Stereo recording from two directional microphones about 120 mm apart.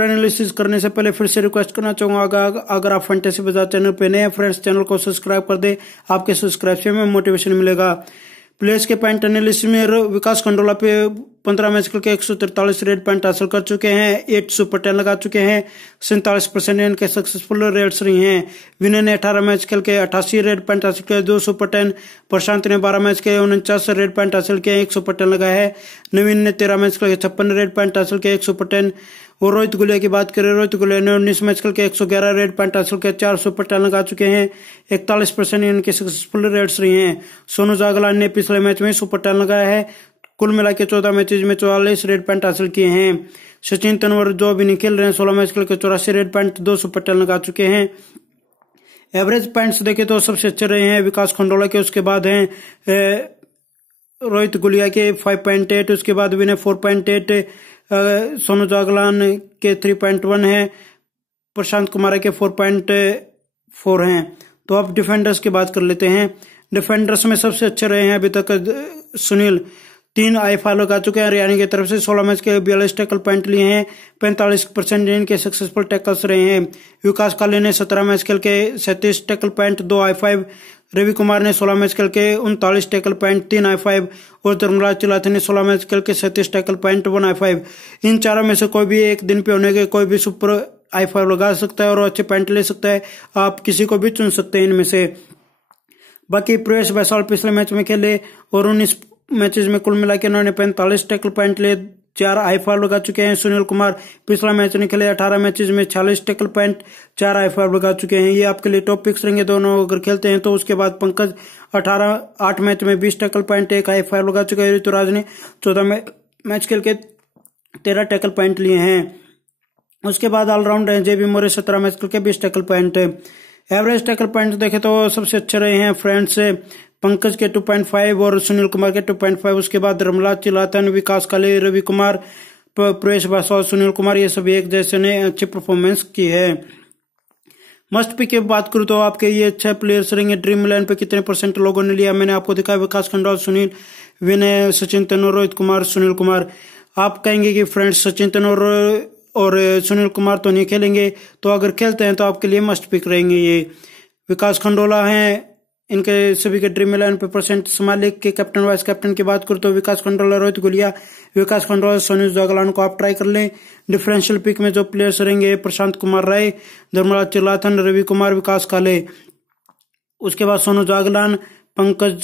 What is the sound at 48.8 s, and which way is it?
Speech, 30° left (ahead or behind).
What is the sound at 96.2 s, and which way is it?
Speech, 20° left (ahead or behind).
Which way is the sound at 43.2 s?
15° left (ahead or behind).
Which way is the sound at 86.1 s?
Centre (ahead or behind).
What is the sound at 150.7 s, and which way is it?
Speech, 10° left (ahead or behind).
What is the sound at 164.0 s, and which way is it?
Speech, 15° left (ahead or behind).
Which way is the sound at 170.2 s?
15° left (ahead or behind).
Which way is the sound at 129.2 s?
15° left (ahead or behind).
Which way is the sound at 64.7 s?
20° left (ahead or behind).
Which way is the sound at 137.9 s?
15° left (ahead or behind).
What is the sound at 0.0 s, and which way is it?
Speech, 15° left (ahead or behind).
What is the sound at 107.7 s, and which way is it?
A man's voice, 20° left (ahead or behind).